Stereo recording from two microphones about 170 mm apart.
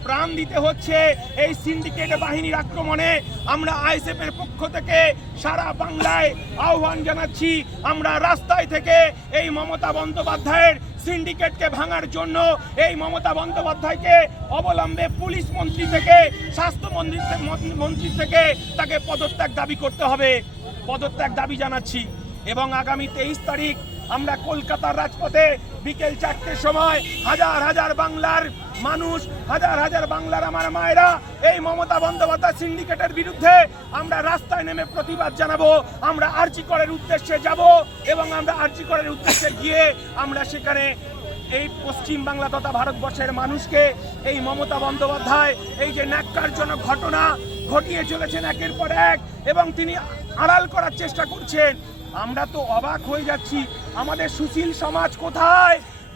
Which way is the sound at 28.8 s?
15° left (ahead or behind).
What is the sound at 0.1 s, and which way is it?
A man's voice, centre (ahead or behind).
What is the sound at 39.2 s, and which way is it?
Speech, 35° left (ahead or behind).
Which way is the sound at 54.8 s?
10° left (ahead or behind).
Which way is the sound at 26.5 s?
15° left (ahead or behind).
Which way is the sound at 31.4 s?
20° left (ahead or behind).